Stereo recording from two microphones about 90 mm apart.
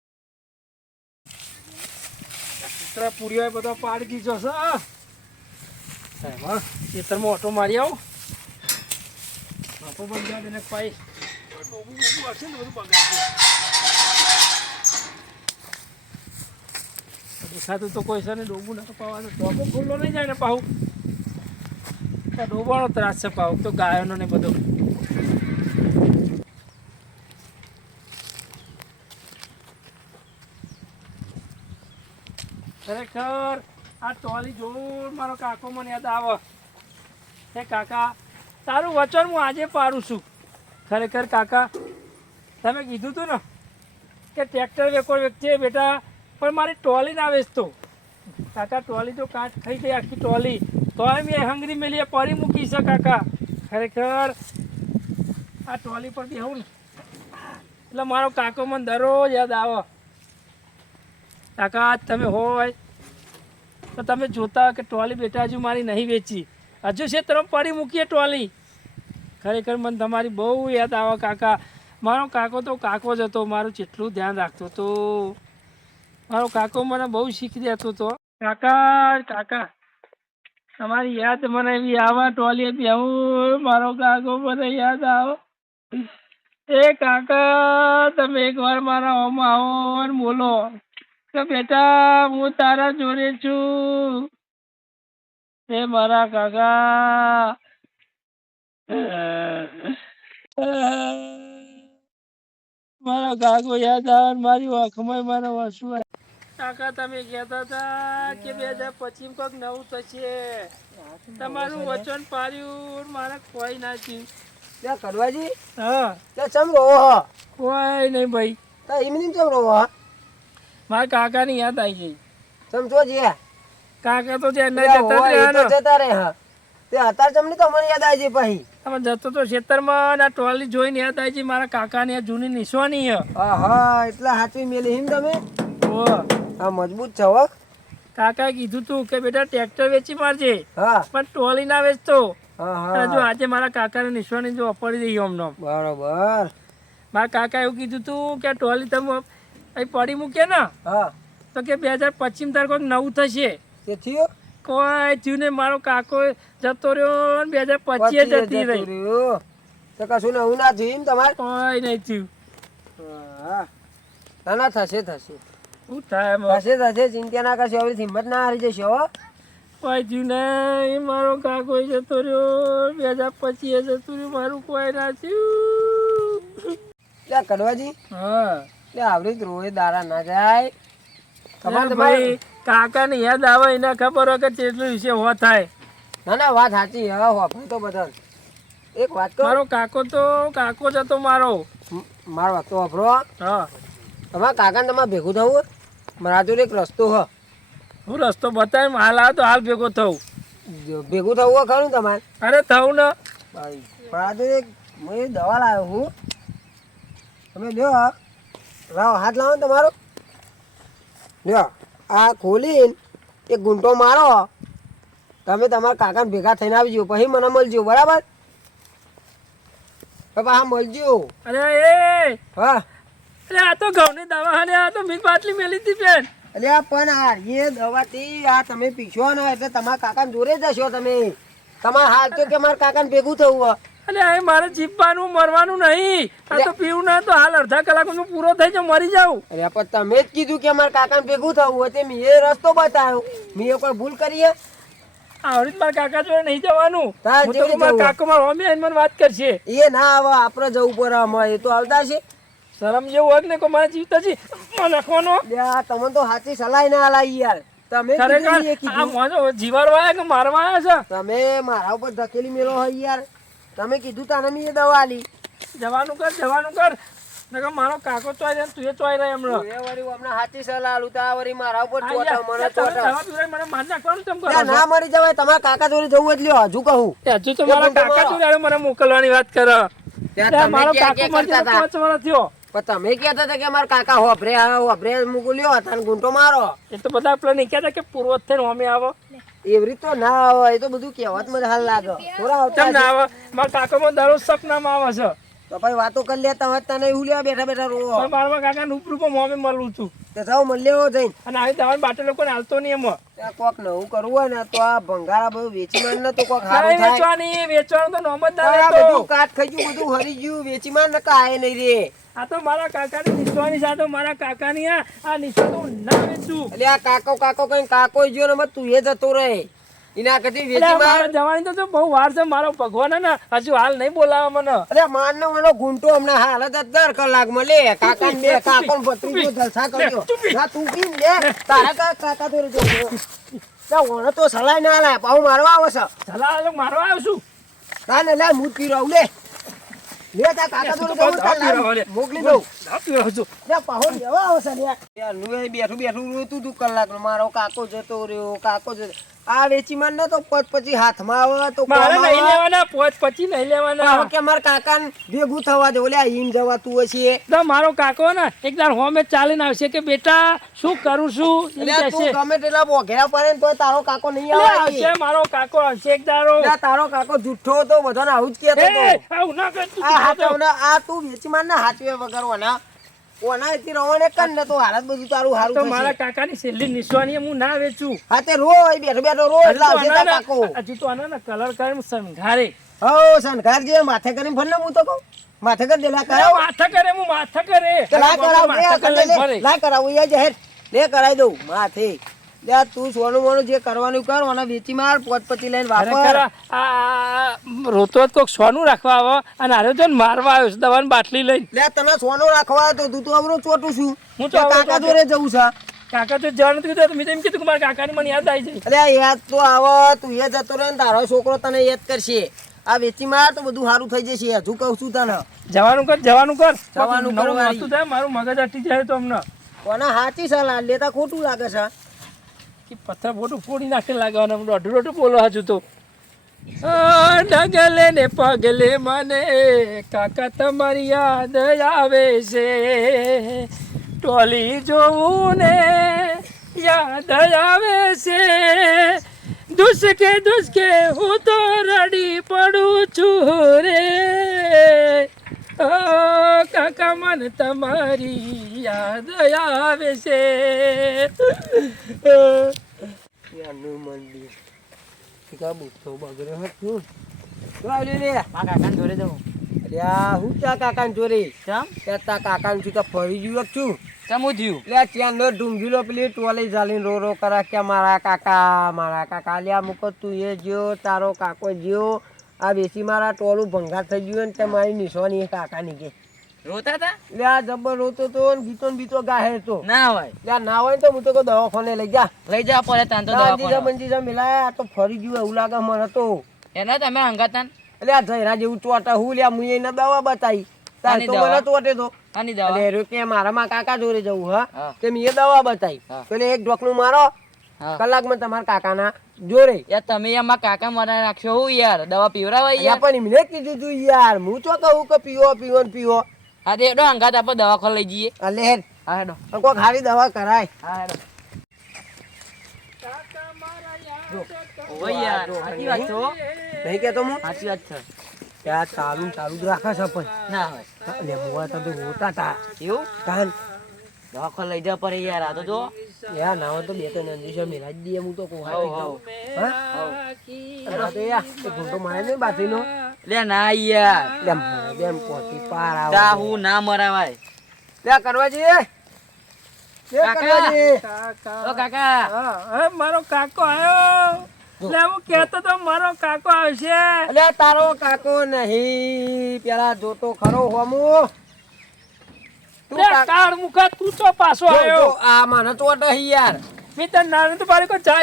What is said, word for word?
પૂરી બધો પાડી દીધો છે સાહેબ. હા ખેતરમાં ઓટો મારી આવો બાપો બંધ એને પાઈ ટોબું બોબું હશે ને બધું બગાડશે. દેખાતું તો કોઈ છે ને ડોબું ના પાવાનું ટોબો ખુલ્લો નહીં જાય ને પાહું ડોબાનો ત્રાસ છે પાહું તો ગાયોનો ને બધો. ખરેખર આ ટોલી જોર મારો કાકો મને યાદ આવે. હે કાકા તારું વચન હું આજે પાડું છું. ખરેખર કાકા તમે કીધું હતું ને કે ટ્રેક્ટર વેકો વેચે બેટા પણ મારી ટોલી ના વેચતો. કાકા ટોલી તો કાચ થઈ ગઈ આખી ટોલી તો મેં હંગરી મેલીએ પડી મૂકી છે કાકા. ખરેખર આ ટોલી પર બેહું ને એટલે મારો કાકો મને દરરોજ યાદ આવે. કાકા આજ તમે હોય તો તમે જોતા કે ટોલી બેટા હજુ મારી નહીં વેચી હજુ છે તરફ પડી મૂકીએ ટોલી. ખરેખર મને તમારી બહુ યાદ આવે કાકા. મારો કાકો તો કાકો જ હતો મારું જેટલું ધ્યાન રાખતો હતો. મારો કાકો મને બહુ શીખી દેતો હતો. કાકા કાકા તમારી યાદ મને એવી આવે ટોલી બેહું મારો કાકો મને યાદ આવે. એ કાકા તમે એકવાર મારા હોમાં આવો ને બોલો કે બેટા હું તારા જોડે છું. એ મારા કાકા મારા કાકો યાદ આવે મારી આંખમાં મારા વાસુ. કાકા તમે કહેતા હતા કે બે હજાર પચીસ કોઈક નવું થશે. તમારું વચન પાડ્યું મારે કોઈ ના થયું. ત્યાં કરવાજી હા ત્યાં ચમ રોવો કોઈ નહીં ભાઈ એમની ચમ રોવો મારા કાકાની યાદ આવી ગઈ. સમજો જે કાકા તો જે જતા રહ્યા તે અત્યારે ચમની તો મને યાદ આવી ગઈ. પછી તમે જતો તો ખેતરમાં આ ટોલી જોઈને યાદ આવી ગઈ મારા કાકાની આ જૂની નિશાની. હા હા એટલે હાચવી મેલી હિમ તમે હા મજબૂત છો. કાકાએ કીધું તું કે બેટા ટ્રેક્ટર વેચી મારજે પણ ટોલી ના વેચતો. જો આજે મારા કાકાની નિશાની જો પડી રહી અમને બરોબર. મારા કાકા એવું કીધું તું કે ટોલી તમે પડી મૂકે ને તો કે બે હજાર પચીસ તાર કોઈક નવું થશે. કોઈ થયું ને મારો કાકો જતો રહ્યો બે હજાર પચીસ જતી રહી. કશું નવું ના થયું તમારે કોઈ નહીં થયું. ના ના થશે થશે થશે થશે ચિંતા ના કરશો. હવે હિંમત ના હારી જશો. કોઈ થયું નહીં મારો કાકો જતો રહ્યો બે હજાર પચીસ જતું રહ્યું મારું કોઈ ના થયું. ક્યાં કરવાજી હા આવડી રોય દારા ના જાય. ભાઈ કાકા ને યાદ આવે એના ખબર હોય કે કેટલું વિશે હો થાય. ના ના વાત સાચી હા તો બધા એક વાત કહું મારો કાકો તો કાકો જ હતો મારો. મારો વાત તો વાપરો હા તમારા કાકા ને તમારે ભેગું થવું મારા જોડે એક રસ્તો હ. હું રસ્તો બતાવી હાલ આવે તો હાલ ભેગો થવું ભેગું થવું હોય ખરું તમારે. અરે થવું ને ભાઈ મારા જોડે હું દવા લાવ્યો હું તમે લ્યો લાવો હાથ લાવો ને તમારો લ્યો આ ખોલીને એક ગુંટો મારો તમે તમારા કાકાને ભેગા થઈને આવજો પછી મને મળજો બરાબર. હા મળજો. અરે એ હા અરે આ તો ઘઉંની દવા અને આ તો મીઠ બાટલી મેલી હતી બેન. અરે પણ આ એ દવાથી આ તમે પીશો ને એટલે તમારા કાકાને જોડે જશો તમે. તમારે હાલ તો કે મારા કાકાને ભેગું થવું. અરે આ મારે જીવવાનું મરવાનું નહીં. આ તો પીવું ના તો હાલ અડધા કલાકમાં પૂરો થઈ જાય મરી જાઉં. અરે પણ તમે જ કીધું કે મારા કાકાને ભેગું થવું હોય તે મેં એ રસ્તો બતાવ્યો. મેં કોઈ ભૂલ કરી હે? આવડી મારા કાકા જોડે નહીં જવાનું. મારા કાકો મારા મમ્મી મને વાત કરશે. એ ના આવે આપણે જવું પડે. એ તો આવતા છે શરમ જેવું હોય ને કોઈ મારા જીવતા છે નાખવાનો. તમે તો સાચી સલાહ ના હલાઈ યાર. તમે જીવાડવા કે મારવા આવ્યા છે તમે મારા ઉપર ધકેલી મેલો હોય યાર. તમે કીધું તાને મેં એ દવા આલી. જવાનું કર જવાનું કર મારો કાકો ચોઈ રહે તું એ ચોઈ રહે હમણાં. એ વળી હમણાં સાચી સલાહ આલું તા વળી મારા ઉપર ચોટા મને ચોટા મને માર નાખવાનું તેમ કરો. ના મરી જવાય તમારા કાકા જોડે જવું જ લ્યો. હજુ કહું હજુ તો મારા કાકા જોડે મને મોકલવાની વાત કરે. મારો કાકો મરી પાંચ વર્ષ થયો પણ તમે કહેતા હતા કે મારા કાકા હોભરે હોભરે મૂકું લ્યો હતા ગુંટો મારો. એ તો બધા પેલા નહીં કહેતા કે પૂર્વજ થઈને અમે આવો. એવરી તો ના આવે એ તો બધું કહેવત મને હાલ લાગે થોડા આવતા ના આવે મારા કાકામાં દરરોજ સપનામાં આવે છે તો ભાઈ વાતો કરી લેતા હોય તને એવું લેવા બેઠા બેઠા રો મારા કાકા ઉપરૂપ મોમે મળું છું તે જાવ મળ લેવો જઈને અને આવી દવા બાટો લોકોને હાલતો નહીં એમાં કોક નવું કરવું હોય ને તો આ ભંગારા બધું વેચીમાં ને તો કોક હારું થાય વેચવાની વેચવાનું તો નોમ જ ના લેતો બધું કાટ ખાઈ ગયું બધું હરી ગયું વેચીમાં ન કાય નહીં રે આ તો મારા કાકાની નિશ્વાની સાથે મારા કાકાની આ આ નિશ્વા તો ના વેચું એટલે આ કાકો કાકો કઈ કાકો જો ને તું એ જતો રહે ઇના કટી વેચીમાં જવાની તો બહુ વાર છે મારો ભગવાન ને હજુ હાલ નહીં બોલાવા મને અરે માન ને મને ગુંટો હમણાં હાલ જ અઢાર કલાક માં લે કાકા ને બે કાકો ભત્રીજો જલસા કર્યો ના તું પીન લે તારા કાકા તો જો જા ઓને તો સલાઈ ના લે પાઉ મારવા આવે છે સલાઈ મારવા આવ્યો છું તાને લે મૂત પી રહું લે લે તા કાકા તો મોકલી દઉં લે પાહો લેવા આવે છે લે યાર નુએ બેઠું બેઠું તું તું કલાક મારો કાકો જતો રહ્યો કાકો જતો આ વેચીમાં ન તો પોત પછી હાથમાં આવે તો મારે નહીં લેવાના પોત પછી નહીં લેવાના કે માર કાકાને ભેગું થવા દે ઓલે ઈન જવા તું હશે તો મારો કાકો ને એકદાર હોમે ચાલીને આવશે કે બેટા શું કરું છું એટલે તું ગમે તેલા બોઘેરા પડે તો તારો કાકો નહીં આવે છે મારો કાકો હશે એકદારો તારો કાકો જુઠ્ઠો તો બધાને આવું જ કહેતો તો આવું ના કર તું આ હાથોના આ તું વેચીમાં ના હાચવે વગરવાના ઓના ઇતી રવાને કર ને તો હાલત બધું તારું હારું તો મારા કાકાની છેલ્લી નિશાની હું ના વેચું હા તે રો બેઠો બેઠો રો એટલે આવશે કાકો હજી તો આના કલર કરીને સંઘારે હો સંઘાર જે માથે કરીને ભર ને હું તો કહું માથે કર દેલા કરાવ માથે કરે હું માથે કરે લા કરાવ લે લા કરાવ એ જહેર લે કરાઈ દઉં માથે લે તું સોનું મોનું જે કરવાનું કર ઓના વેચી માર પોતપતી લઈને વાપર આ રોતો કોક સોનું રાખવા આવે અને આરે જો મારવા આવ્યો છે દવાની બાટલી લઈને લે તને સોનું રાખવા તો તું તો આવરો ચોટું છું હું તો કાકા જોડે જઉં છું કાકા તો જાણ નથી કીધું મેં એમ કીધું કે મારા કાકાની મને યાદ આવી જાય અરે યાદ તો આવ તું એ જતો રહે ને તારો છોકરો તને યાદ કરશે આ વેચી માર તો બધું સારું થઈ જશે હજુ કહું છું તને જવાનું કર જવાનું કર જવાનું કર વસ્તુ થાય મારું મગજ અટી જાય તો અમને કોના હાચી સલાહ લેતા ખોટું લાગે છે કે પથ્થર બોટું ફોડી નાખે લાગવાનું દોઢું દોઢું બોલો હજુ તો ડગલે ને પગલે મને કાકા તમારી યાદ આવે છે ટોલી જોવું ને યાદ આવે છે દુસકે દુસકે હું તો રડી પડું છું રે કાકા મને તમારી યાદ આવે છે યાનું મંડી કા બુતો બગરે હતું તો આલી લે આ કાકાને જોરે જાઉં અરે આ હું તા કાકાને જોરે કેમ કે તા કાકાને તું તો ફરી ગયો છું કેમ હું થયું લે ત્યાં નો ઢુંગીલો પેલી ટોલી જાલીને રો રો કરા કે મારા કાકા મારા કાકા લ્યા મુકો તું એ જો તારો કાકો જો આ બેસી મારા ટોલું ભંગાર થઈ ગયું ને તે મારી નિશાની એ કાકાની કે રોતા હતા લે આ જબર રોતો તો ને ગીતો ને બીતો ગાહે તો ના હોય લે ના હોય તો હું તો કો દવાખાને લઈ જા લઈ જા પડે તાન તો દવાખાને મંજી જા મિલાય આ તો ફરી ગયું એવું લાગે મને તો એના તમે હંગાતાન એટલે આ જયરા જેવું ચોટા હું લે મુઈ એને દવા બતાઈ તાર તો મને ચોટે તો આની દવા અરે કે મારા માં કાકા જોરે જવું હા કે મે દવા બતાઈ એટલે એક ઢોકલું મારો કલાકમાં તમારા કાકાના જોરે યાર તમે એમાં કાકા મરા રાખશો હું યાર દવા પીવરાવા યાર પણ મને કીધું તું યાર હું તો કહું કે પીવો પીવો ને પીવો હા તે એડો અંગાત આપણે દવાખાને લઈ જઈએ અલે હેડ હા હેડો કોઈ ખારી દવા કરાય હા હેડો કાકા મારા યાર ઓય યાર સાચી વાત છો નહીં કે તો હું સાચી વાત છે ત્યાં ચાલુ ચાલુ જ રાખા છે પણ ના હોય લે મુવા તો હોતા તા એવું કાન દવાખાને લઈ જા પર યાર આ તો જો યાર ના હોય તો બે ત્રણ અંજીશા મેલા જ દઈએ હું તો કોહા હા હા તો યાર એ ઘૂંટો મારે ને બાથીનો લે ના યાર લેમ બેમ પોતી પાર આવ તા હું ના મરાવાય લે કરવા જઈએ લે કરવા જઈએ કાકા ઓ કાકા હા મારો કાકો આયો લે હું કહેતો તો મારો કાકો આવશે એટલે તારો કાકો નહીં પેલા જોતો ખરો હોમુ તું કાર મુખા તું તો પાછો આવ્યો આ મને તો યાર મી તને નાનું તો બારે કો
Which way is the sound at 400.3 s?
5° right (ahead or behind).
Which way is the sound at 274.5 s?
35° left (ahead or behind).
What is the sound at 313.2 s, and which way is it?
Speech, 25° right (ahead or behind).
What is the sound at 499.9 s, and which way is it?
Speech, 45° left (ahead or behind).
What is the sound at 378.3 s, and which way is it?
Speech, 50° left (ahead or behind).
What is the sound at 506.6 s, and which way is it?
A man's voice, 70° left (ahead or behind).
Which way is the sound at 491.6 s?
25° right (ahead or behind).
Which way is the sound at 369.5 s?
Centre (ahead or behind).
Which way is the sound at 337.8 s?
35° left (ahead or behind).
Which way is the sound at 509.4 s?
30° right (ahead or behind).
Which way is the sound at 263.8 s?
20° left (ahead or behind).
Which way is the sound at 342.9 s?
60° left (ahead or behind).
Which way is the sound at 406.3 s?
20° right (ahead or behind).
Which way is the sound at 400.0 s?
15° left (ahead or behind).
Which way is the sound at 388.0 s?
45° left (ahead or behind).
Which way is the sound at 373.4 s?
25° left (ahead or behind).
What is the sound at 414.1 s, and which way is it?
Speech, 40° right (ahead or behind).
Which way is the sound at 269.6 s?
10° left (ahead or behind).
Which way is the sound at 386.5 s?
20° right (ahead or behind).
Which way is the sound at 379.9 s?
20° right (ahead or behind).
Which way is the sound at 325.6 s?
25° left (ahead or behind).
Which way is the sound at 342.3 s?
5° left (ahead or behind).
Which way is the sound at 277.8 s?
30° right (ahead or behind).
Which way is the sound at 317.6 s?
35° left (ahead or behind).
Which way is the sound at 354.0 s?
20° left (ahead or behind).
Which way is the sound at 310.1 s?
45° left (ahead or behind).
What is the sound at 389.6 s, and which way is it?
Speech, 30° left (ahead or behind).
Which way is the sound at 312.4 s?
10° right (ahead or behind).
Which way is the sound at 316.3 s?
5° right (ahead or behind).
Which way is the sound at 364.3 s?
5° right (ahead or behind).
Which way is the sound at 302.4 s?
35° left (ahead or behind).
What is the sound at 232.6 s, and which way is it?
Speech, 55° left (ahead or behind).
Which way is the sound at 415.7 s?
35° left (ahead or behind).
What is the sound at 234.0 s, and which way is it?
A man's voice, 20° right (ahead or behind).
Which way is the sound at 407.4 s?
10° right (ahead or behind).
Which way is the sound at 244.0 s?
25° left (ahead or behind).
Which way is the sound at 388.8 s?
30° left (ahead or behind).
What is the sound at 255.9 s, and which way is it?
A man's voice, 25° left (ahead or behind).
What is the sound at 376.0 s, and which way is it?
Speech, 20° right (ahead or behind).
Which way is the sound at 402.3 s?
25° left (ahead or behind).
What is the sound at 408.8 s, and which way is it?
Speech, 35° left (ahead or behind).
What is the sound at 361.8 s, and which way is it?
Speech, 10° left (ahead or behind).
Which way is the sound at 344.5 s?
50° right (ahead or behind).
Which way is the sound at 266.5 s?
Centre (ahead or behind).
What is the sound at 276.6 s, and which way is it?
Speech, 45° left (ahead or behind).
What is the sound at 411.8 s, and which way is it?
Speech, 5° right (ahead or behind).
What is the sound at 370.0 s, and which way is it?
Speech, 20° right (ahead or behind).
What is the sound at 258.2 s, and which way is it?
Speech, 15° right (ahead or behind).